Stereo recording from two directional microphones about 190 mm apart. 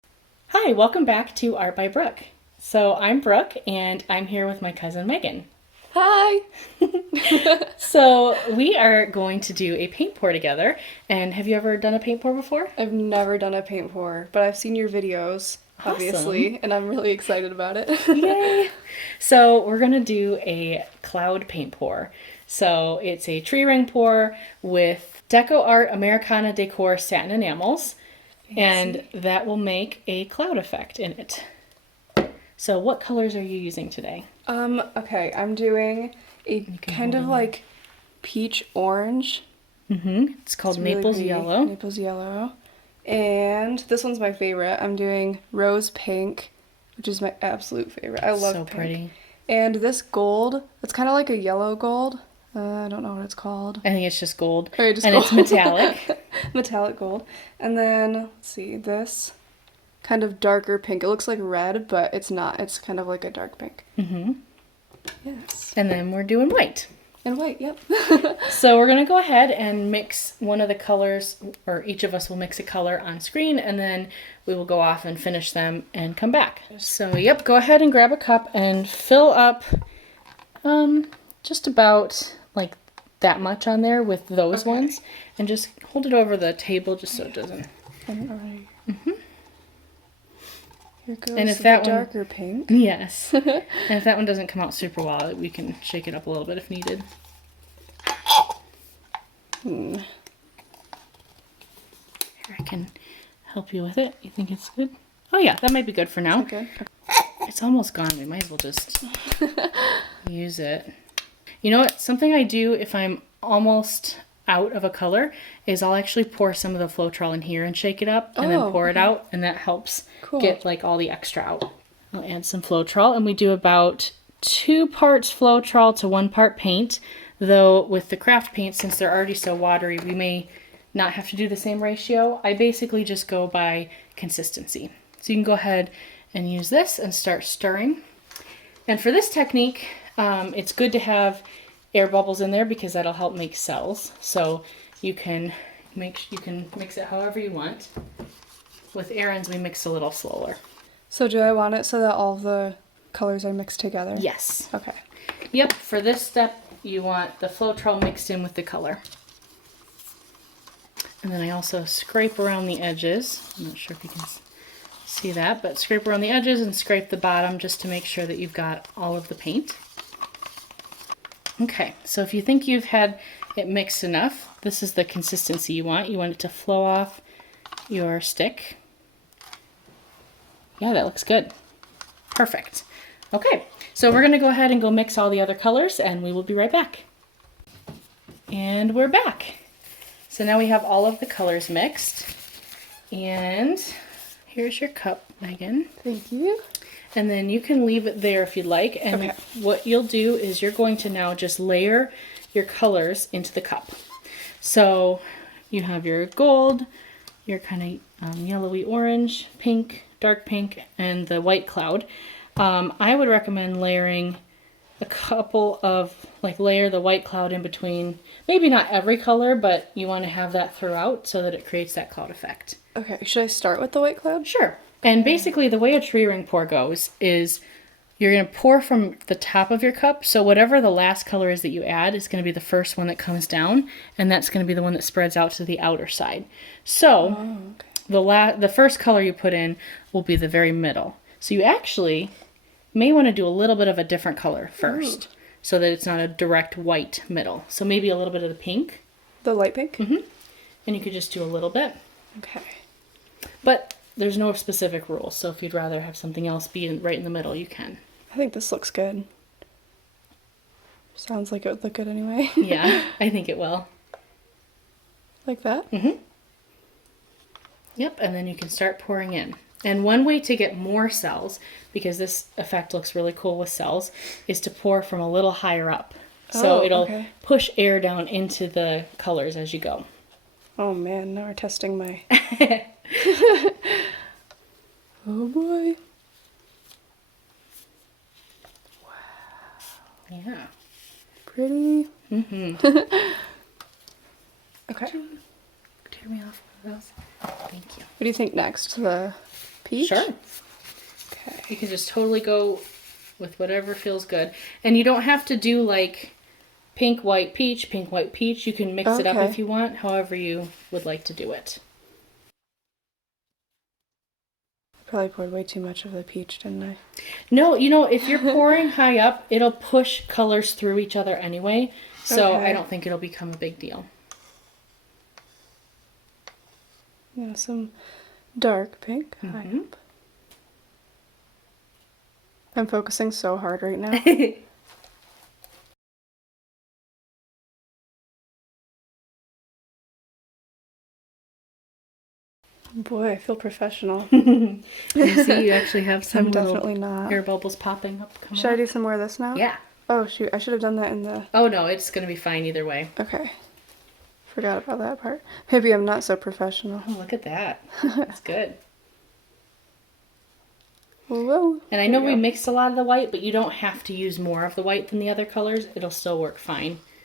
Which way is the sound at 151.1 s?
25° right (ahead or behind).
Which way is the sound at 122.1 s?
30° left (ahead or behind).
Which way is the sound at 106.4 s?
25° right (ahead or behind).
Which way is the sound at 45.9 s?
25° right (ahead or behind).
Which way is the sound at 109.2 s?
25° right (ahead or behind).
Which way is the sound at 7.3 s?
30° right (ahead or behind).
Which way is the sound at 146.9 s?
55° left (ahead or behind).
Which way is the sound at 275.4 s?
35° left (ahead or behind).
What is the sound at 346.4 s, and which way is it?
Speech, 40° right (ahead or behind).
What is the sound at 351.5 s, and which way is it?
Speech, 50° left (ahead or behind).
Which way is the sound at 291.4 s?
20° right (ahead or behind).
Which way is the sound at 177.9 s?
40° left (ahead or behind).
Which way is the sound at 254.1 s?
35° left (ahead or behind).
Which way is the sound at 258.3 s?
30° right (ahead or behind).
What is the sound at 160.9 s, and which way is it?
Speech, 40° left (ahead or behind).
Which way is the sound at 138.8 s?
45° left (ahead or behind).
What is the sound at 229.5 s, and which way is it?
Speech, 45° left (ahead or behind).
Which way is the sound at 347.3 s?
40° left (ahead or behind).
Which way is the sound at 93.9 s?
45° left (ahead or behind).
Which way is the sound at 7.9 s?
30° left (ahead or behind).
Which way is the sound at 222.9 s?
30° right (ahead or behind).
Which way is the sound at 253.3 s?
40° left (ahead or behind).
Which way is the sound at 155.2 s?
45° left (ahead or behind).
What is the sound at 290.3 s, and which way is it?
A woman's voice, 50° left (ahead or behind).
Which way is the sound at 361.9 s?
40° left (ahead or behind).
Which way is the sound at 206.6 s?
40° left (ahead or behind).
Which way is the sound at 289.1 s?
20° right (ahead or behind).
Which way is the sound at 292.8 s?
25° right (ahead or behind).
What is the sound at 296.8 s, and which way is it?
A woman's voice, 55° left (ahead or behind).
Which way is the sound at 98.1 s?
Centre (ahead or behind).